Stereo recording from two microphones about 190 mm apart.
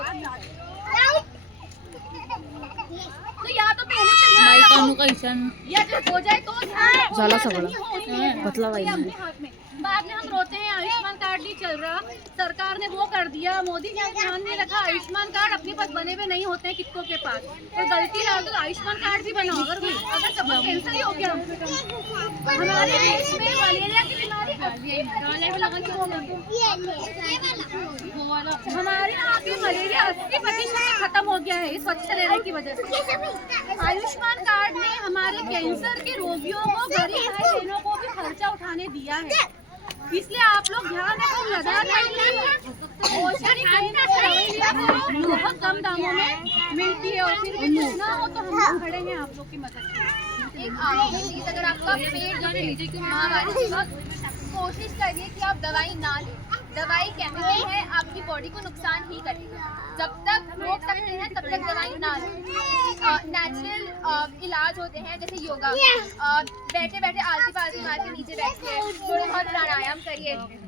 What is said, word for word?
झाला सगळं पतला वाई बाद में हम रोते हैं आयुष्मान कार्ड नहीं चल रहा, सरकार ने वो कर दिया, मोदी जी ने ध्यान नहीं रखा, आयुष्मान कार्ड अपने पास बने हुए नहीं होते हैं कितनों के पास, और गलती ना तो आयुष्मान कार्ड भी बनाओ। अगर अगर सब कैंसर ही हो गया हमारे देश में मलेरिया की बीमारी हमारे यहाँ की मलेरिया अस्सी प्रतिशत खत्म हो गया है स्वच्छ रहने की वजह से। आयुष्मान कार्ड ने हमारे कैंसर के रोगियों को, गरीब भाई बहनों को भी खर्चा उठाने दिया है, इसलिए आप लोग ध्यान रखो। लगा बहुत कम दामों में मिलती है और फिर भी ना हो तो हम खड़े हैं आप लोग की मदद। एक आगे अगर आपका पेट महामारी कोशिश करिए कि आप दवाई ना लें, दवाई केमिकल है, आपकी बॉडी को नुकसान ही करेगा। जब तक रोक सकते हैं तब तक दवाई ना लें। नेचुरल इलाज होते हैं जैसे योगा, बैठे बैठे आलती पालती मार के नीचे बैठिए, थोड़े बहुत प्राणायाम करिए,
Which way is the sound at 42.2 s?
35° right (ahead or behind).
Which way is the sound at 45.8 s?
10° right (ahead or behind).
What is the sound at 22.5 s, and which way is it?
A woman's voice, 10° right (ahead or behind).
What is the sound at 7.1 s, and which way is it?
A child's voice, 20° right (ahead or behind).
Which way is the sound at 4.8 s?
60° right (ahead or behind).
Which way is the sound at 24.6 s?
65° right (ahead or behind).